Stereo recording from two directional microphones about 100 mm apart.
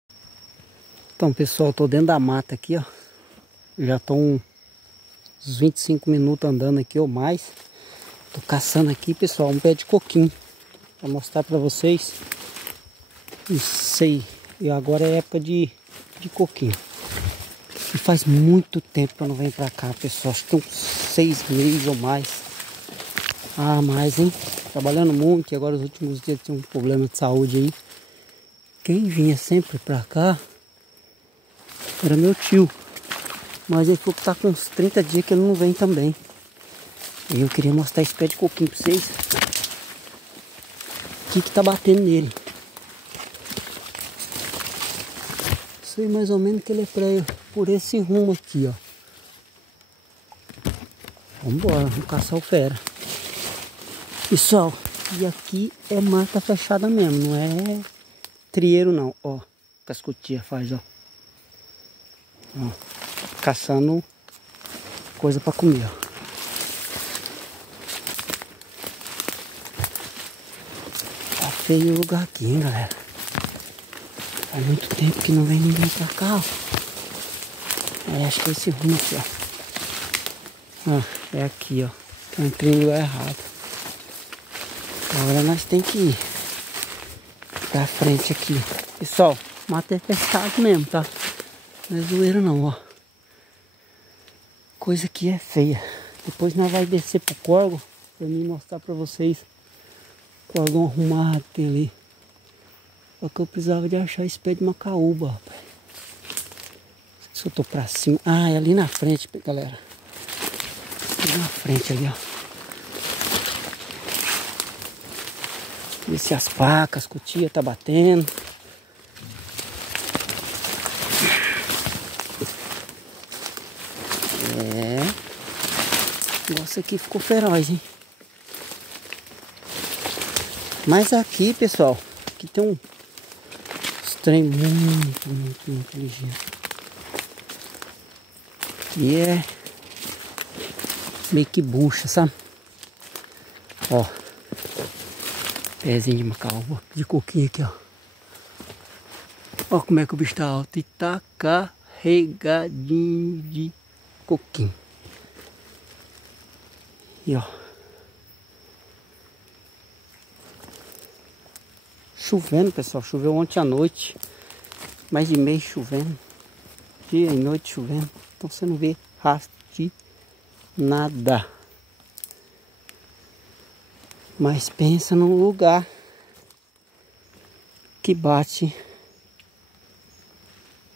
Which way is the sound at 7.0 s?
40° right (ahead or behind).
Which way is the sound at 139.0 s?
25° right (ahead or behind).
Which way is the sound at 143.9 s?
35° right (ahead or behind).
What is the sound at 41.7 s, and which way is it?
Speech, 90° right.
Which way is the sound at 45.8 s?
40° right (ahead or behind).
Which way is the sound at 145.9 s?
20° right (ahead or behind).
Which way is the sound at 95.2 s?
30° right (ahead or behind).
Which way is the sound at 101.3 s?
65° right (ahead or behind).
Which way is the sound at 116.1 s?
25° right (ahead or behind).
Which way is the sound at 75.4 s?
35° right (ahead or behind).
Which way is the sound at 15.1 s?
70° right (ahead or behind).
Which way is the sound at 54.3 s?
60° right (ahead or behind).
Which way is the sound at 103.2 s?
85° right.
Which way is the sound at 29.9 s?
60° right (ahead or behind).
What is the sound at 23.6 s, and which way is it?
Speech, 30° right (ahead or behind).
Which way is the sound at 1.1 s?
15° right (ahead or behind).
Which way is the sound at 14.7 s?
55° right (ahead or behind).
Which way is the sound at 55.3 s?
40° right (ahead or behind).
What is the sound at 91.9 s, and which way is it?
Speech, 10° right (ahead or behind).